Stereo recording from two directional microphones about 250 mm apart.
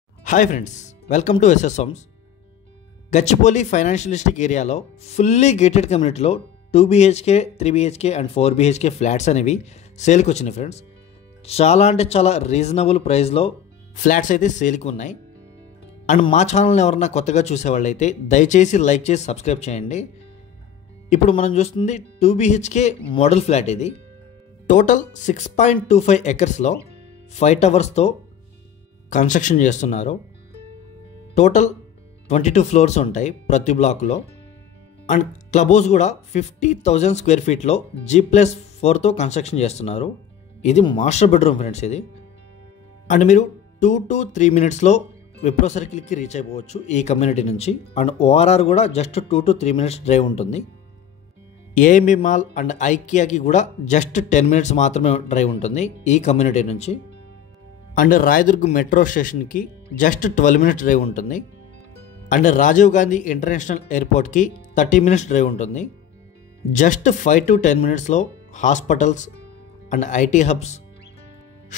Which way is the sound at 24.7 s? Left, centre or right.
Left.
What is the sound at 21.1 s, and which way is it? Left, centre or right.
Speech, left.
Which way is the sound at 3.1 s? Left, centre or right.
Left.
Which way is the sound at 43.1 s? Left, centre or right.
Left.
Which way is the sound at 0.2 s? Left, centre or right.
Left.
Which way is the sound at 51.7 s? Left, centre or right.
Left.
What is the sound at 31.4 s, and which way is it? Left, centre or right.
Speech, left.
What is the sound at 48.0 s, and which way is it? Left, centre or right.
Speech, left.